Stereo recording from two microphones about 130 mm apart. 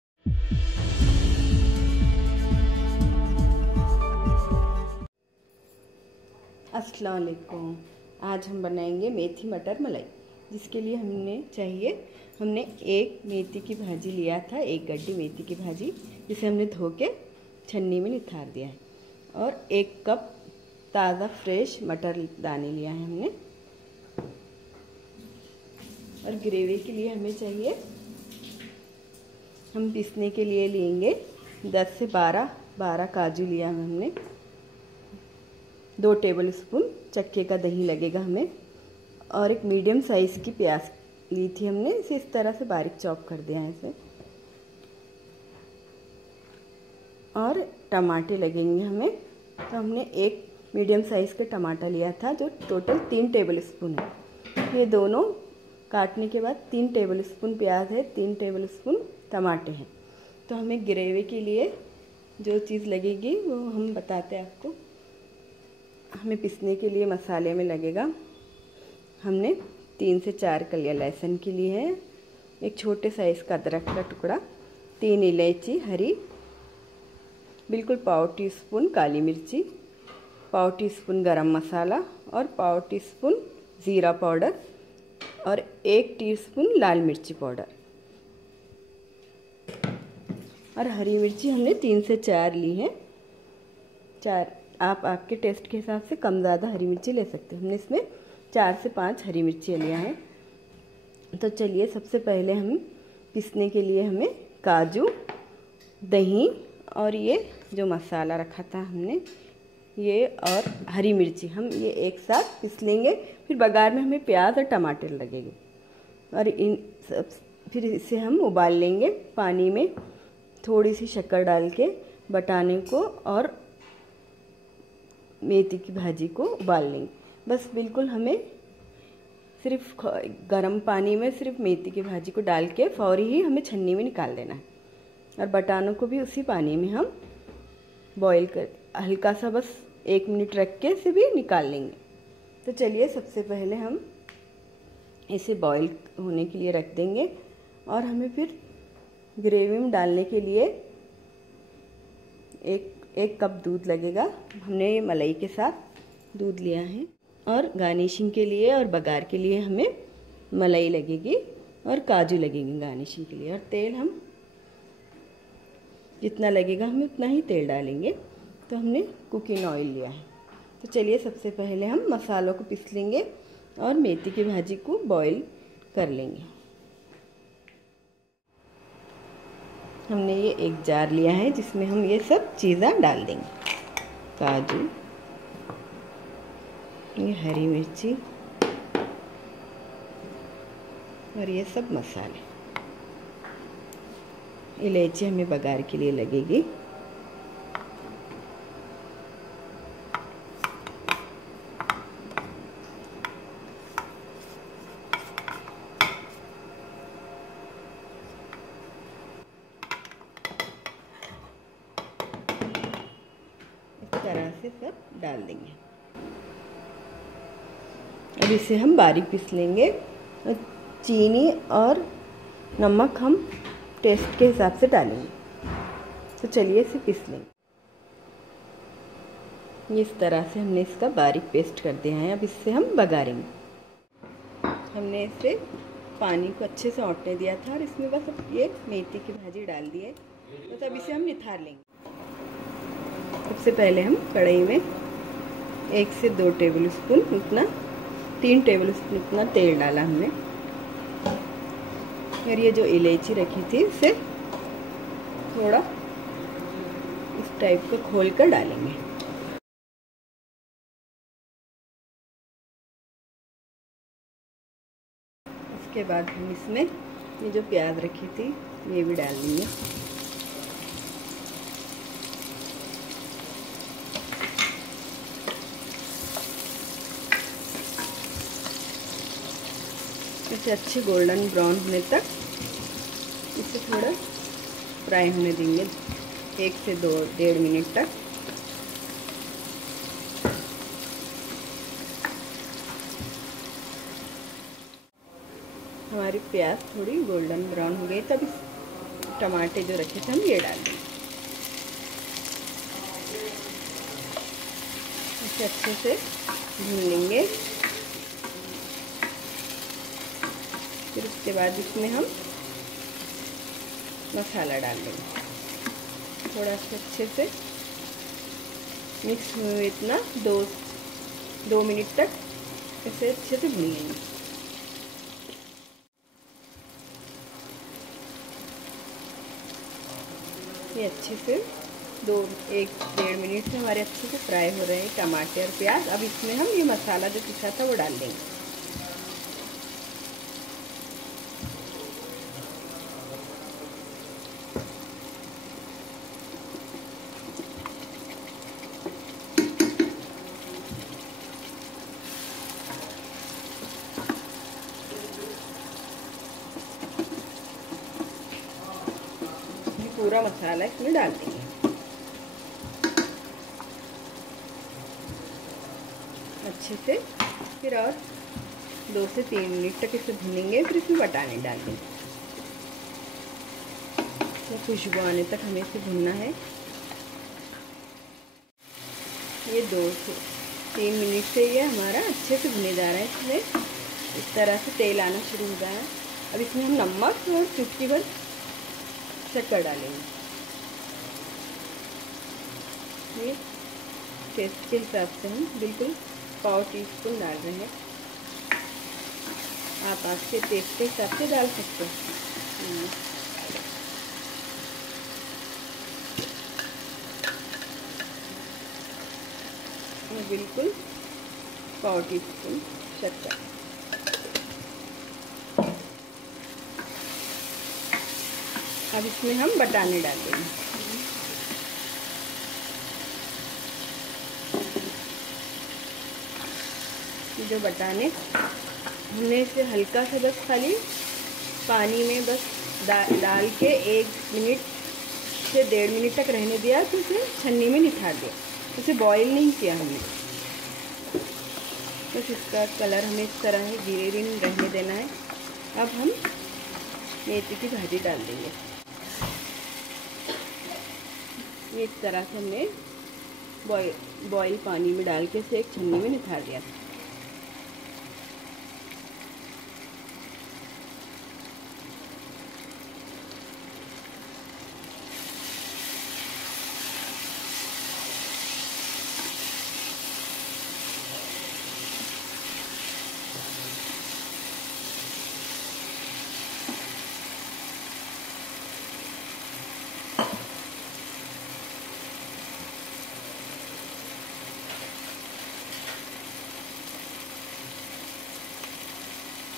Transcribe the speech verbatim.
अस्सलाम वालेकुम। आज हम बनाएंगे मेथी मटर मलाई, जिसके लिए हमने चाहिए हमने एक मेथी की भाजी लिया था, एक गड्डी मेथी की भाजी, जिसे हमने धो के छन्नी में निथार दिया है। और एक कप ताज़ा फ्रेश मटर दाने लिया है हमने। और ग्रेवी के लिए हमें चाहिए, हम पीसने के लिए लेंगे दस से बारह बारह काजू लिया है हमने। दो टेबल स्पून चक्के का दही लगेगा हमें। और एक मीडियम साइज़ की प्याज ली थी हमने, इसे इस तरह से बारीक चॉप कर दिया है इसे। और टमाटर लगेंगे हमें, तो हमने एक मीडियम साइज़ का टमाटर लिया था, जो टोटल तीन टेबल स्पून है। ये दोनों काटने के बाद तीन टेबल स्पून प्याज है, तीन टेबल स्पून टमाटर हैं। तो हमें ग्रेवी के लिए जो चीज़ लगेगी वो हम बताते हैं आपको। हमें पिसने के लिए मसाले में लगेगा, हमने तीन से चार कलियां लहसुन की ली है, एक छोटे साइज़ का अदरक का टुकड़ा, तीन इलायची हरी, बिल्कुल पाव टी स्पून काली मिर्ची, पाव टी स्पून गरम मसाला और पाव टी स्पून ज़ीरा पाउडर और एक टीस्पून लाल मिर्ची पाउडर। और हरी मिर्ची हमने तीन से चार ली है, चार आप आपके टेस्ट के हिसाब से कम ज़्यादा हरी मिर्ची ले सकते हैं। हमने इसमें चार से पाँच हरी मिर्ची लिया है। तो चलिए सबसे पहले हम पीसने के लिए हमें काजू, दही और ये जो मसाला रखा था हमने, ये और हरी मिर्ची, हम ये एक साथ पीस लेंगे। फिर बघार में हमें प्याज और टमाटर लगेंगे और इन सब फिर इसे हम उबाल लेंगे पानी में, थोड़ी सी शक्कर डाल के बटाने को और मेथी की भाजी को उबाल लेंगे। बस बिल्कुल हमें सिर्फ गर्म पानी में सिर्फ मेथी की भाजी को डाल के फौरी ही हमें छन्नी में निकाल देना है। और बटानों को भी उसी पानी में हम बॉईल कर हल्का सा बस एक मिनट रख के इसे भी निकाल लेंगे। तो चलिए सबसे पहले हम इसे बॉईल होने के लिए रख देंगे। और हमें फिर ग्रेवी में डालने के लिए एक एक कप दूध लगेगा। हमने ये मलाई के साथ दूध लिया है। और गार्निशिंग के लिए और बघार के लिए हमें मलाई लगेगी और काजू लगेंगे गार्निशिंग के लिए। और तेल हम जितना लगेगा हमें उतना ही तेल डालेंगे। तो हमने कुकिंग ऑयल लिया है। तो चलिए सबसे पहले हम मसालों को पीस लेंगे और मेथी की भाजी को बॉईल कर लेंगे। हमने ये एक जार लिया है, जिसमें हम ये सब चीज़ें डाल देंगे। काजू, ये हरी मिर्ची और ये सब मसाले। इलायची हमें बघार के लिए लगेगी। तरह से सब डाल देंगे। अब इसे हम बारीक पीस लेंगे। चीनी और नमक हम टेस्ट के हिसाब से डालेंगे। तो चलिए इसे पीस लेंगे। इस तरह से हमने इसका बारीक पेस्ट कर दिया है। अब इससे हम बघारेंगे। हमने इसे पानी को अच्छे से औटने दिया था और इसमें बस अब ये मेथी की भाजी डाल दी है। तो अब इसे हम निथार लेंगे। सबसे पहले हम कढ़ाई में एक से दो टेबल स्पून उतना तीन टेबल स्पून उतना तेल डाला हमने। और ये जो इलायची रखी थी इसे थोड़ा इस टाइप को खोल कर डालेंगे। उसके बाद हम इसमें ये जो प्याज रखी थी ये भी डाल देंगे। इसे अच्छे गोल्डन ब्राउन होने तक इसे थोड़ा फ्राई होने देंगे, एक से दो डेढ़ मिनट तक। हमारी प्याज थोड़ी गोल्डन ब्राउन हो गई, तब इस टमाटे जो रखे थे हम ये डाल देंगे। इसे अच्छे से भून लेंगे। फिर उसके बाद इसमें हम मसाला डाल देंगे, थोड़ा सा अच्छे से मिक्स हुए इतना दो दो मिनट तक इसे अच्छे से भून लेंगे। ये अच्छे से दो एक डेढ़ मिनट से हमारे अच्छे से फ्राई हो रहे हैं टमाटर और प्याज। अब इसमें हम ये मसाला जो पिसा था वो डाल देंगे। पूरा मसाला इसमें डाल देंगे। अच्छे से फिर और दो से तीन मिनट तक इसे भूनेंगे। फिर इसमें बटाने डाल देंगे। तो खुशबू आने तक हमें इसे भूनना है। ये दो से तीन मिनट से ये हमारा अच्छे से भुने जा रहा है। इसमें इस तरह से तेल आना शुरू हो गया है। अब इसमें हम नमक और चुटकी भर शक्कर डालेंगे। ये टेस्ट के हिसाब से हम बिल्कुल पाव टी स्पून डाल रहे हैं। आप आपके टेस्ट के हिसाब से डाल सकते हैं। बिल्कुल पाव टी स्पून शक्कर। अब इसमें हम बटाने डाल देंगे। जो बटाने हमने इसे हल्का सा बस खाली पानी में बस डा, डाल के एक मिनट से डेढ़ मिनट तक रहने दिया। तो उसे छन्नी में निथार दिया, उसे बॉईल नहीं किया हमने। बस इसका कलर हमें इस तरह है ग्रीन रहने देना है। अब हम मेथी की भाजी डाल देंगे। ये इस तरह से हमने बॉयल बॉयल पानी में डाल के इसे एक छन्नी में निथार दिया।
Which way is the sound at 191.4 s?
65° right (ahead or behind).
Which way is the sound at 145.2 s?
35° right (ahead or behind).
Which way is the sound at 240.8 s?
55° right (ahead or behind).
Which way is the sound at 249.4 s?
50° right (ahead or behind).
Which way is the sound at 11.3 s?
60° right (ahead or behind).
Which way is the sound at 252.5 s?
75° right (ahead or behind).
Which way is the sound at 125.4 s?
15° right (ahead or behind).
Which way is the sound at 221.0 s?
20° right (ahead or behind).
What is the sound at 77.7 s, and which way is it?
A woman's voice, 10° right (ahead or behind).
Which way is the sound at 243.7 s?
75° right (ahead or behind).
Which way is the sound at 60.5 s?
40° right (ahead or behind).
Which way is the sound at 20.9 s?
35° right (ahead or behind).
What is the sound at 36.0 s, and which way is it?
A woman's voice, 30° right (ahead or behind).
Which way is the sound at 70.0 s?
10° right (ahead or behind).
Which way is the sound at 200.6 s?
Centre (ahead or behind).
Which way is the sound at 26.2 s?
60° right (ahead or behind).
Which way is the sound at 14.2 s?
40° right (ahead or behind).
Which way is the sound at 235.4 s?
75° right (ahead or behind).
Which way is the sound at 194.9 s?
55° right (ahead or behind).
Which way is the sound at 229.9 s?
40° right (ahead or behind).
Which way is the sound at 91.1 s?
40° right (ahead or behind).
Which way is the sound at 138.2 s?
15° right (ahead or behind).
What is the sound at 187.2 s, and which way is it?
Speech, 70° right (ahead or behind).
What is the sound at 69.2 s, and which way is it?
Speech, 10° right (ahead or behind).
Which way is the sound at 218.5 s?
50° right (ahead or behind).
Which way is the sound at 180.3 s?
35° right (ahead or behind).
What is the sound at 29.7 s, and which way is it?
A woman's voice, 40° right (ahead or behind).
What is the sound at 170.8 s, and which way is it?
A woman's voice, 40° right (ahead or behind).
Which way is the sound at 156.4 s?
65° right (ahead or behind).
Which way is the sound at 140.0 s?
10° right (ahead or behind).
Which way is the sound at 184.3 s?
55° right (ahead or behind).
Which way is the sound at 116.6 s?
20° right (ahead or behind).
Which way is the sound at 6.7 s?
30° right (ahead or behind).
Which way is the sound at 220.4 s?
30° right (ahead or behind).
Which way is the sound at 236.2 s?
60° right (ahead or behind).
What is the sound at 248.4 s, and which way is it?
Speech, 70° right (ahead or behind).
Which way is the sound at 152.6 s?
20° right (ahead or behind).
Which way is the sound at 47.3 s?
25° right (ahead or behind).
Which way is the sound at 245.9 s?
75° right (ahead or behind).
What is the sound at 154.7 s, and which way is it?
Speech, 10° left (ahead or behind).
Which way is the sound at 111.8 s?
25° right (ahead or behind).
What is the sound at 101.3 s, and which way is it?
A woman's voice, 20° right (ahead or behind).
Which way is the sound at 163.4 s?
45° right (ahead or behind).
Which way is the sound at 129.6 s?
10° right (ahead or behind).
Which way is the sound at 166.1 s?
50° right (ahead or behind).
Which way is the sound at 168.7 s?
45° right (ahead or behind).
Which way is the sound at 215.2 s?
55° right (ahead or behind).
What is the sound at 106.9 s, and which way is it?
A woman's voice, 5° left (ahead or behind).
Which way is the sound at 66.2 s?
20° right (ahead or behind).